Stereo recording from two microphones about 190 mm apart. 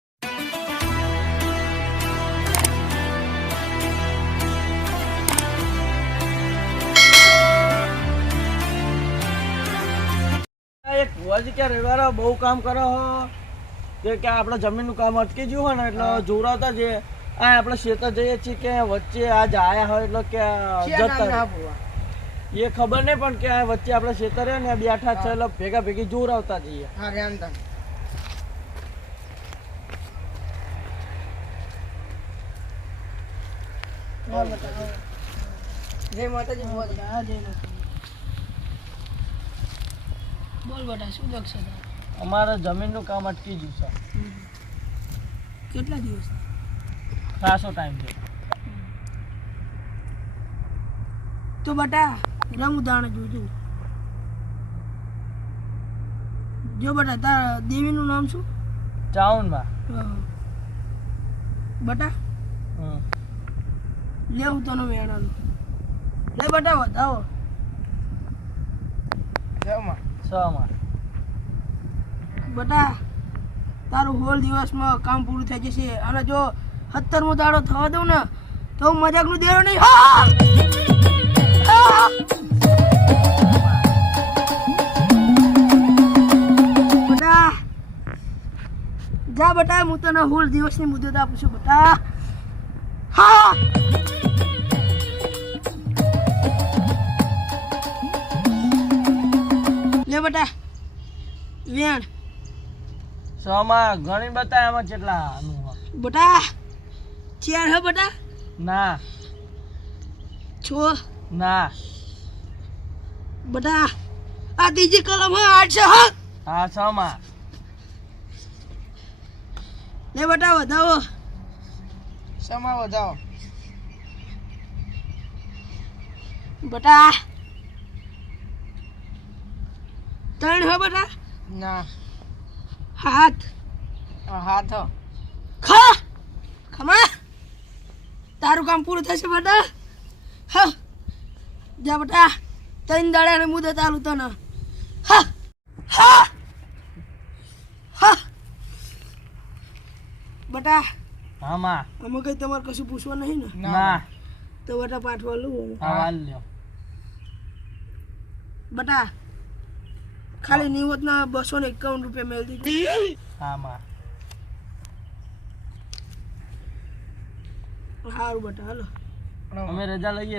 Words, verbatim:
ભુવાજી ક્યાં રવિવારે બહુ કામ કરો કે કે આપણે જમીનનું કામ અટકી ગયું હોય ને એટલે જોરાતા છે આ આપણે ખેતર જઈએ છીએ કે વચ્ચે આજ આયા હોય એટલે કે જતા એ ખબર નહીં પણ કે આ વચ્ચે આપણે ખેતર ને બેઠા છે એટલે ભેગા ભેગી જોરાવતા જઈએ. જય માતાજી ભુવાજી. હા જય માતાજી. બોલ બેટા શું દક્ષ છે? અમારા જમીનનું કામ અટકી ગયું છે. કેટલા દિવસ? ખાસો ટાઈમ છે. તો બેટા રંગ દાણ જોજો. જો બેટા તારા દેવીનું નામ શું? ચાઉનમાં. બેટા હમ લેવું તને વેણાનું લે બેટા વધાવો. જમા બેટા તારું હોલ દિવસમાં કામ પૂરું થઈ જશે અને જો સત્તરમો દાડો થવા દઉં ને તો મજાકનું દેરો નહીં. બેટા જા બેટા હું તને હોલ દિવસની મુદત આપું છું બેટા. હા લે બેટા વેણ સોમાં ઘણી બતાય આમાં કેટલા બેટા ચાર હે બેટા? ના. છ? ના બેટા આ ત્રીજી કલમ હે આઠ છે. હા હા સોમાં લે બેટા વધાવો. સોમાં વધાવો બેટા. ત્રણ હે બેટા? ના. હાથ? હાથ ખા ખમા તારું કામ પૂરું થશે બેટા. હા જા બેટા ત્રણ દાડાની મુદત આલું તને. હા હા હા બેટા. હા માં અમે કઈ તમારે કશું પૂછવા નહીં ને? ના. તો બેટા પાઠવા લઉં. હા લ્યો બેટા. ખાલી નિવત ના બસો ને એકાવન રૂપિયા મેળ દીધી. હા માં સારું બેટા હાલો અમે રજા લઈએ.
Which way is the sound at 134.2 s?
30° left (ahead or behind).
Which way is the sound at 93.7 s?
10° left (ahead or behind).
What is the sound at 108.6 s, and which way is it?
Speech, 5° right (ahead or behind).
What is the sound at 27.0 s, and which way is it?
Speech, 20° left (ahead or behind).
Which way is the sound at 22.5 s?
35° left (ahead or behind).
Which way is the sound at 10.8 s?
35° left (ahead or behind).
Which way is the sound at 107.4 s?
30° left (ahead or behind).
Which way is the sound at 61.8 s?
25° left (ahead or behind).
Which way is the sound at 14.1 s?
35° left (ahead or behind).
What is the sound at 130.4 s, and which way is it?
Speech, 10° left (ahead or behind).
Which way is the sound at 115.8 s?
Centre (ahead or behind).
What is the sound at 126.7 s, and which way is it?
Speech, 10° left (ahead or behind).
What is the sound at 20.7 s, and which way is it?
Speech, 20° left (ahead or behind).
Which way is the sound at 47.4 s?
10° right (ahead or behind).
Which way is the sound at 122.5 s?
25° left (ahead or behind).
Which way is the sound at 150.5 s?
20° left (ahead or behind).